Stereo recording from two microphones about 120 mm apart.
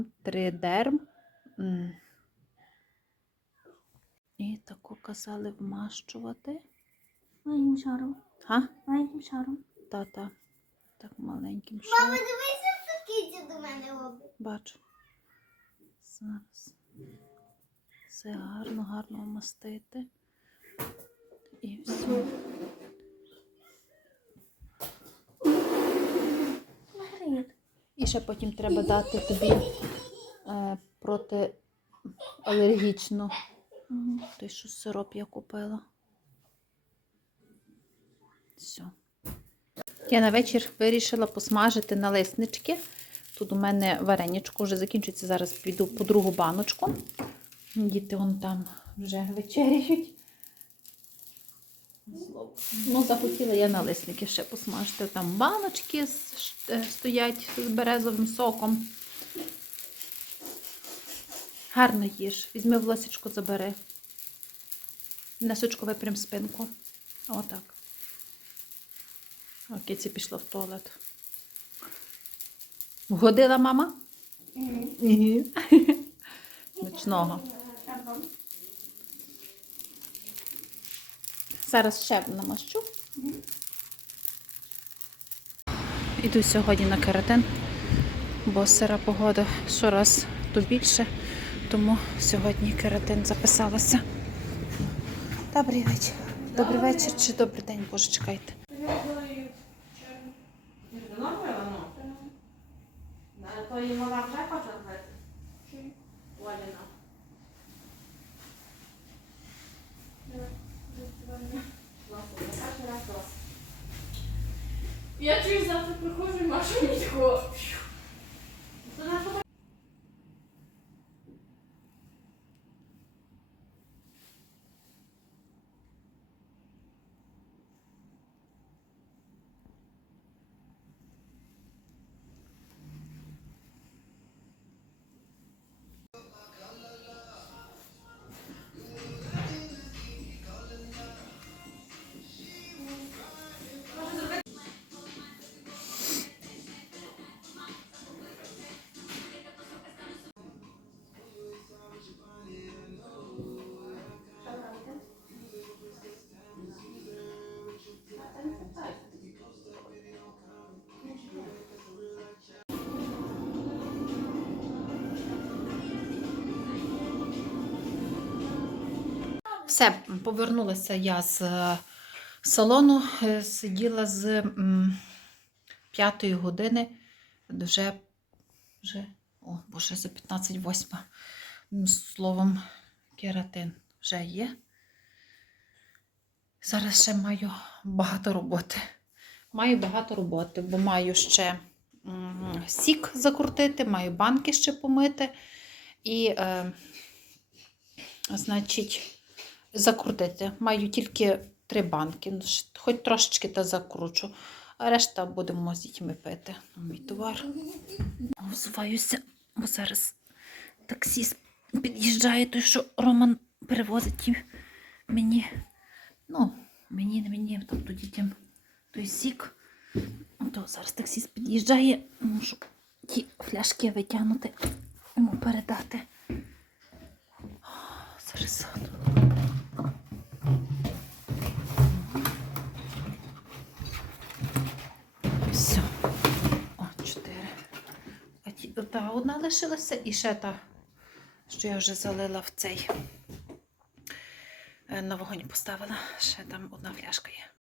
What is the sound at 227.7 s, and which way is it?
Whispering, 15° right (ahead or behind).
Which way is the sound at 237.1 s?
25° right (ahead or behind).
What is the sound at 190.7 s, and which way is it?
Speech, 45° right (ahead or behind).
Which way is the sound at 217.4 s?
10° right (ahead or behind).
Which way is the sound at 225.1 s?
40° right (ahead or behind).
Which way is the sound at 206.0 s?
Centre (ahead or behind).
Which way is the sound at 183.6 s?
40° right (ahead or behind).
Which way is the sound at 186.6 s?
35° right (ahead or behind).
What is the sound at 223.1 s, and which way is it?
Speech, 40° right (ahead or behind).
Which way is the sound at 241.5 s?
35° right (ahead or behind).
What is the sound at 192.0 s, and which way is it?
A woman's voice, 5° right (ahead or behind).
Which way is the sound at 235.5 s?
5° right (ahead or behind).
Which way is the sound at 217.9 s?
30° right (ahead or behind).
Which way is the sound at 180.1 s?
55° right (ahead or behind).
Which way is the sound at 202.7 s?
5° right (ahead or behind).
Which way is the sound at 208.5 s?
20° right (ahead or behind).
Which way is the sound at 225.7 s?
20° right (ahead or behind).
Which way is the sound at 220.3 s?
60° right (ahead or behind).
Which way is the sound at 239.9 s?
Centre (ahead or behind).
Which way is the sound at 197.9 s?
5° right (ahead or behind).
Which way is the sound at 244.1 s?
15° right (ahead or behind).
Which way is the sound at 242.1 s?
15° right (ahead or behind).